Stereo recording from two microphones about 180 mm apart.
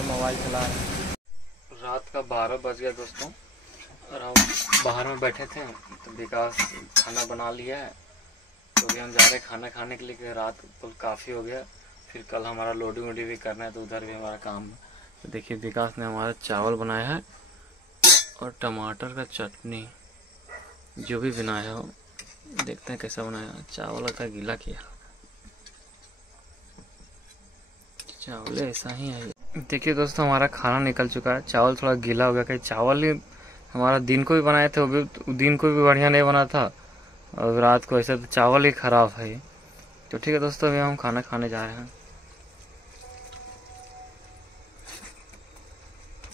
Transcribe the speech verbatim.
Mobile चला रहे हैं। रात का बारह बज गया दोस्तों और हम बाहर में बैठे थे तो विकास खाना बना लिया है, तो अभी हम जा रहे हैं खाना खाने के लिए कि रात तो काफ़ी हो गया। फिर कल हमारा लोडिंग वोडिंग भी करना है तो उधर भी हमारा काम है। तो देखिए विकास ने हमारा चावल बनाया है और टमाटर का चटनी, जो भी बनाया हो देखते हैं कैसा बनाया। चावल का गीला किया, चावल ऐसा ही है। देखिए दोस्तों हमारा खाना निकल चुका है। चावल थोड़ा गीला हो गया, कहीं चावल ही हमारा दिन को भी बनाए थे, वो भी दिन को भी बढ़िया नहीं बना था और रात को ऐसा तो चावल ही खराब है। तो ठीक है दोस्तों अभी हम खाना खाने जा रहे हैं।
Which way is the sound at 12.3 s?
15° left (ahead or behind).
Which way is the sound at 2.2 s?
10° left (ahead or behind).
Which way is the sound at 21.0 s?
5° right (ahead or behind).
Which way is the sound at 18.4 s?
10° right (ahead or behind).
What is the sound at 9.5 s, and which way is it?
A man's voice, 15° left (ahead or behind).